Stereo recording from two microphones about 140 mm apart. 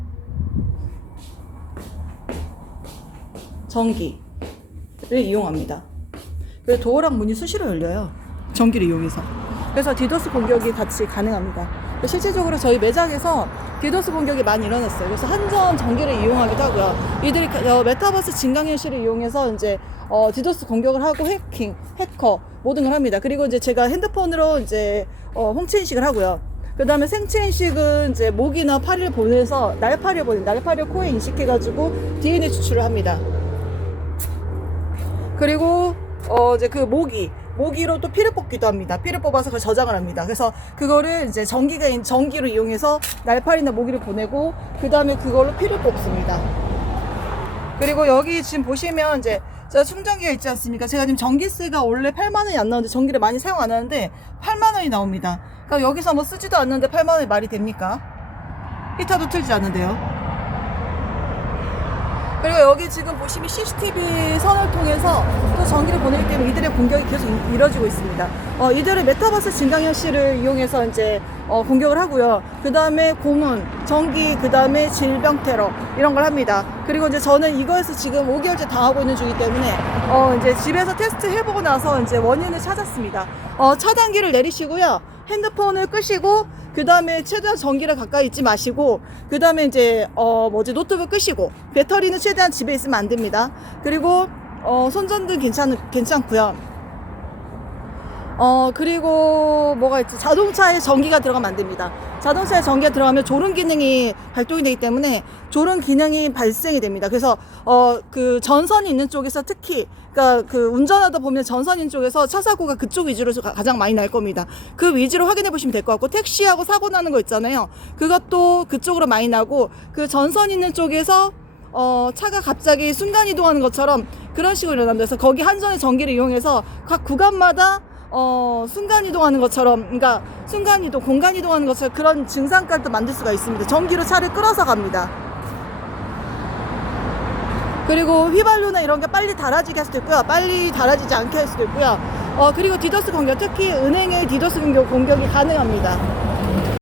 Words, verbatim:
전기를 이용합니다. 그래서 도어락 문이 수시로 열려요. 전기를 이용해서. 그래서 디도스 공격이 같이 가능합니다. 실질적으로 저희 매장에서 디도스 공격이 많이 일어났어요. 그래서 한전 전기를 이용하기도 하고요. 이들이 메타버스 진강현실을 이용해서 이제 어, 디도스 공격을 하고 해킹, 해커 모든 걸 합니다. 그리고 이제 제가 핸드폰으로 이제 어, 홍채 인식을 하고요. 그 다음에 생체 인식은 이제 목이나 파리를 보내서 날파리를 보내, 날파리를 코에 인식해가지고 디엔에이 추출을 합니다. 그리고 어, 이제 그 모기, 모기로 또 피를 뽑기도 합니다. 피를 뽑아서 그걸 저장을 합니다. 그래서 그거를 이제 전기가, 전기로 이용해서 날파리나 모기를 보내고, 그 다음에 그걸로 피를 뽑습니다. 그리고 여기 지금 보시면 이제 자, 충전기가 있지 않습니까? 제가 지금 전기세가 원래 팔만 원이 안 나오는데 전기를 많이 사용 안 하는데 팔만 원이 나옵니다. 그러니까 여기서 뭐 쓰지도 않는데 팔만 원이 말이 됩니까? 히터도 틀지 않는데요. 그리고 여기 지금 보시면 씨씨티비 선을 통해서 또 전기를 보내기 때문에 이들의 공격이 계속 이뤄지고 있습니다. 어, 이들은 메타버스 진강현실을 이용해서 이제 어, 공격을 하고요. 그 다음에 고문, 전기, 그 다음에 질병 테러 이런 걸 합니다. 그리고 이제 저는 이거에서 지금 오 개월째 당하고 있는 중이기 때문에 어, 이제 집에서 테스트 해보고 나서 이제 원인을 찾았습니다. 어, 차단기를 내리시고요. 핸드폰을 끄시고, 그 다음에 최대한 전기를 가까이 있지 마시고, 그 다음에 이제 어 뭐지 노트북 끄시고, 배터리는 최대한 집에 있으면 안 됩니다. 그리고 어 손전등 괜찮 괜찮고요. 어 그리고 뭐가 있지? 자동차에 전기가 들어가면 안 됩니다. 자동차에 전기가 들어가면 졸음 기능이 발동이 되기 때문에 졸음 기능이 발생이 됩니다. 그래서 어 그 전선이 있는 쪽에서 특히 그러니까 그 운전하다 보면 전선 있는 쪽에서 차 사고가 그쪽 위주로 가장 많이 날 겁니다. 그 위주로 확인해 보시면 될 것 같고, 택시하고 사고 나는 거 있잖아요. 그것도 그쪽으로 많이 나고, 그 전선 있는 쪽에서 어 차가 갑자기 순간 이동하는 것처럼 그런 식으로 일어납니다. 그래서 거기 한전의 전기를 이용해서 각 구간마다 어, 순간 이동하는 것처럼, 그러니까 순간 이동, 공간 이동하는 것처럼 그런 증상까지도 만들 수가 있습니다. 전기로 차를 끌어서 갑니다. 그리고 휘발유나 이런 게 빨리 닳아지게 할 수도 있고요. 빨리 닳아지지 않게 할 수도 있고요. 어, 그리고 디도스 공격, 특히 은행의 디도스 공격, 공격이 가능합니다.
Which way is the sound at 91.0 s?
85° left.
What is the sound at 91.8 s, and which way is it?
Speech, 25° left (ahead or behind).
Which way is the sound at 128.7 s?
35° left (ahead or behind).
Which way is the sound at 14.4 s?
35° left (ahead or behind).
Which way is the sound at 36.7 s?
15° left (ahead or behind).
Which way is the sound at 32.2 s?
30° left (ahead or behind).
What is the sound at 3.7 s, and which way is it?
Speech, 35° left (ahead or behind).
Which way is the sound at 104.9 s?
30° left (ahead or behind).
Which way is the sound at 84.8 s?
25° left (ahead or behind).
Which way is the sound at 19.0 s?
25° left (ahead or behind).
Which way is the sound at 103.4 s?
30° left (ahead or behind).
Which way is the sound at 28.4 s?
30° left (ahead or behind).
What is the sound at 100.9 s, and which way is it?
Speech, 30° left (ahead or behind).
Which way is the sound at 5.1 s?
30° left (ahead or behind).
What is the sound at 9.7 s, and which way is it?
Speech, 5° left (ahead or behind).